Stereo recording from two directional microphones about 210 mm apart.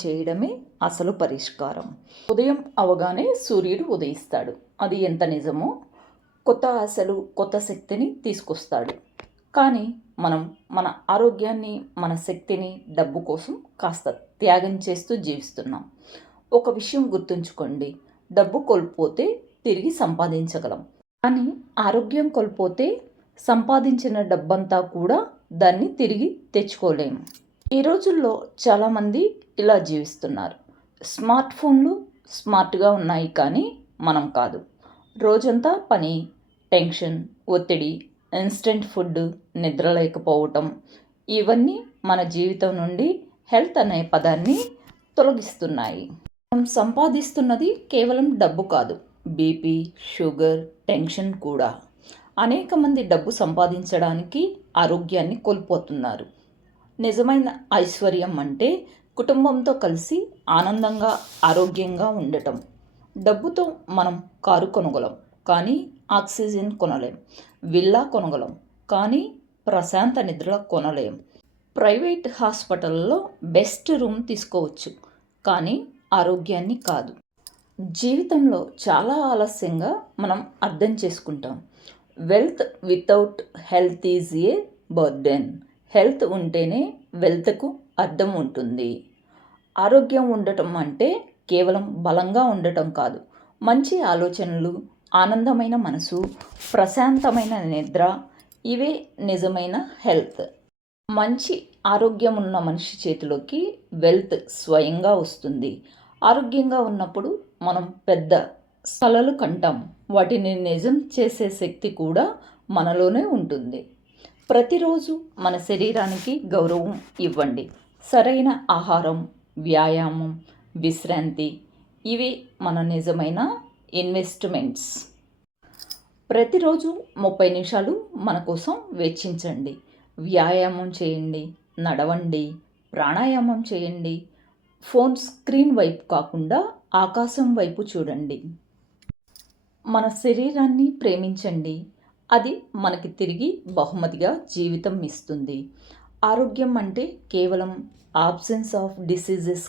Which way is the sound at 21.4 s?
15° right (ahead or behind).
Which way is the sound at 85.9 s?
25° right (ahead or behind).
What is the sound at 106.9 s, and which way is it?
Speech, 25° right (ahead or behind).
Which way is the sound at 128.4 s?
25° right (ahead or behind).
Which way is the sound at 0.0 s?
20° right (ahead or behind).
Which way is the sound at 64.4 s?
30° right (ahead or behind).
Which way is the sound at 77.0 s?
30° right (ahead or behind).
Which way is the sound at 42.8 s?
20° right (ahead or behind).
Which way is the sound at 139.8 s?
25° right (ahead or behind).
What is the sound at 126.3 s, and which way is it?
Speech, 25° right (ahead or behind).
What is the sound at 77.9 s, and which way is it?
A woman's voice, 25° right (ahead or behind).